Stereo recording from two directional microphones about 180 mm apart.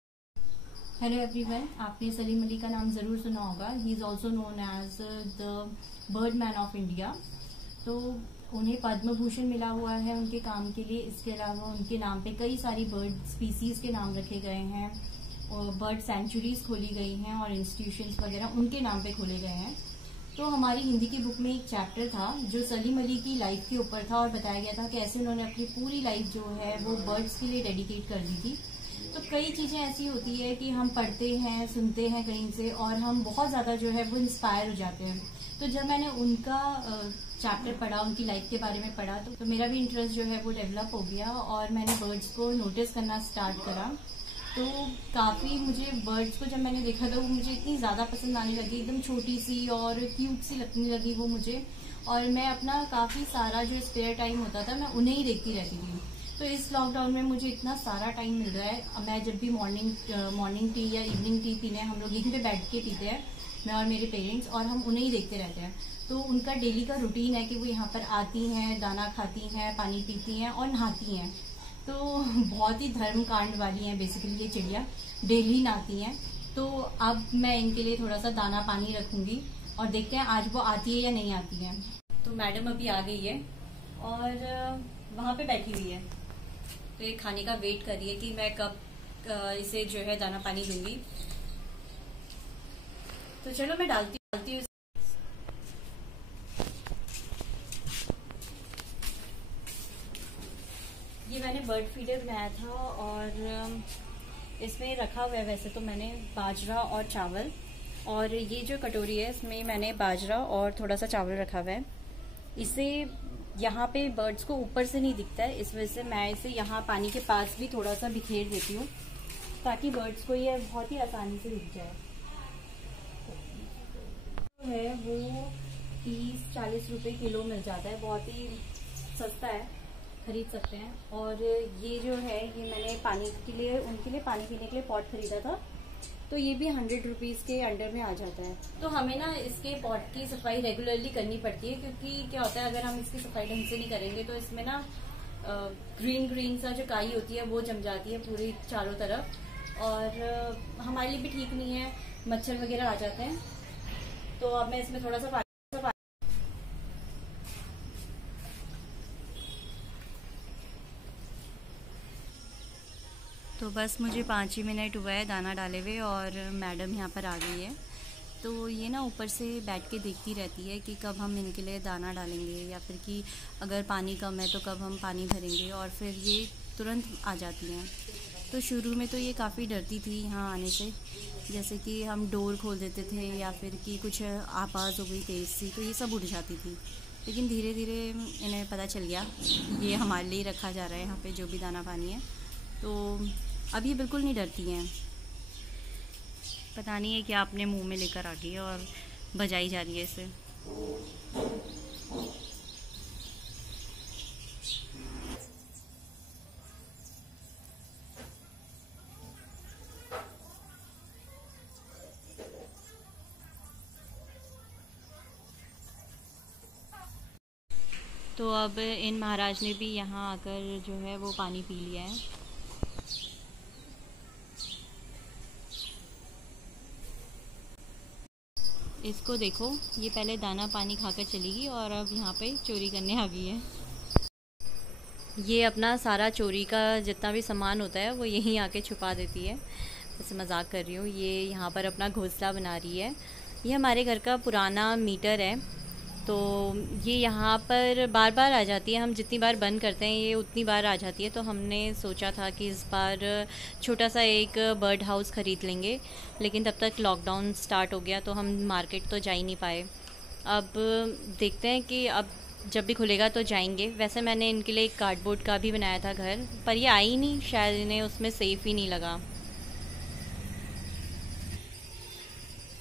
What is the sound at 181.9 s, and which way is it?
Speech, centre (ahead or behind).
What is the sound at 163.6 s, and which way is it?
Speech, centre (ahead or behind).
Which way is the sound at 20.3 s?
25° left (ahead or behind).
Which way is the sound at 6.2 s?
30° left (ahead or behind).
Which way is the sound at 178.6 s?
Centre (ahead or behind).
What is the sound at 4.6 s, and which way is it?
A woman's voice, 35° left (ahead or behind).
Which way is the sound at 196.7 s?
Centre (ahead or behind).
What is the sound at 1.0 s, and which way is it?
A woman's voice, 30° left (ahead or behind).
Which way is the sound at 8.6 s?
35° left (ahead or behind).